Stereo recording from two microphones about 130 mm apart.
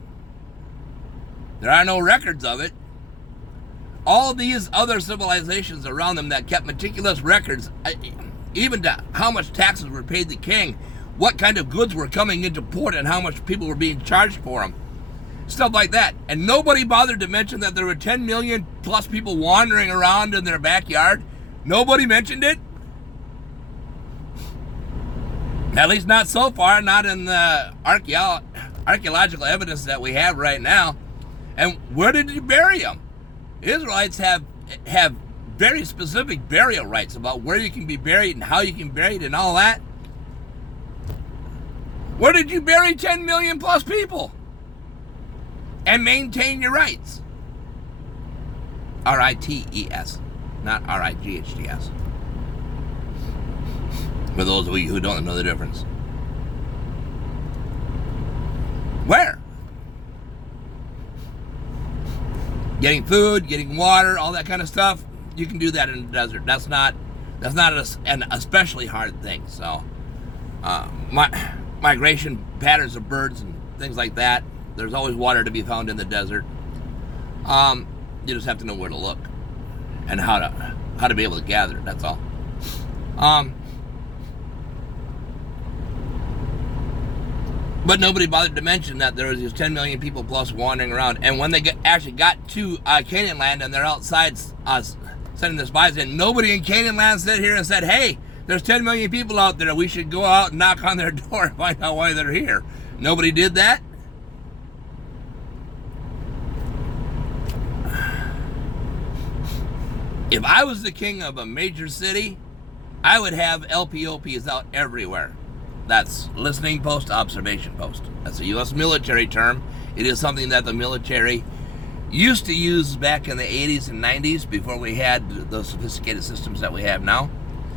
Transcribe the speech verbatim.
There are no records of it. All these other civilizations around them that kept meticulous records, even to how much taxes were paid the king, what kind of goods were coming into port and how much people were being charged for them. Stuff like that. And nobody bothered to mention that there were ten million plus people wandering around in their backyard. Nobody mentioned it. At least not so far, not in the archaeo- archaeological evidence that we have right now. And where did you bury them? Israelites have have very specific burial rites about where you can be buried and how you can be buried and all that. Where did you bury ten million plus people and maintain your rights? R I T E S, not R I G H T S. For those of you who don't know the difference. Where? Getting food, getting water, all that kind of stuff, you can do that in the desert. That's not that's not a, an especially hard thing. So, uh, my, migration patterns of birds and things like that, there's always water to be found in the desert. Um, you just have to know where to look and how to how to be able to gather it. That's all. Um, But nobody bothered to mention that there was these ten million people plus wandering around. And when they get, actually got to uh, Canaan land and they're outside uh, sending the spies in, nobody in Canaan land sat here and said, hey, there's ten million people out there. We should go out and knock on their door and find out why they're here. Nobody did that. If I was the king of a major city, I would have L P O Ps out everywhere. That's listening post, observation post. That's a U S military term. It is something that the military used to use back in the eighties and nineties before we had the sophisticated systems that we have now.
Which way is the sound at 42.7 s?
30° left (ahead or behind).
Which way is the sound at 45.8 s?
35° left (ahead or behind).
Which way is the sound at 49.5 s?
35° left (ahead or behind).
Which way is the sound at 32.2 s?
35° left (ahead or behind).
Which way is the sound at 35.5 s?
30° left (ahead or behind).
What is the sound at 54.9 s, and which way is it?
Speech, 35° left (ahead or behind).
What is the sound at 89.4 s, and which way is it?
A man's voice, 30° left (ahead or behind).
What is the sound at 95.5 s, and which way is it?
A man's voice, 30° left (ahead or behind).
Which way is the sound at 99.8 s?
30° left (ahead or behind).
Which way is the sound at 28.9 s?
30° left (ahead or behind).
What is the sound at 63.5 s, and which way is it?
Speech, 35° left (ahead or behind).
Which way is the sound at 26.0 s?
30° left (ahead or behind).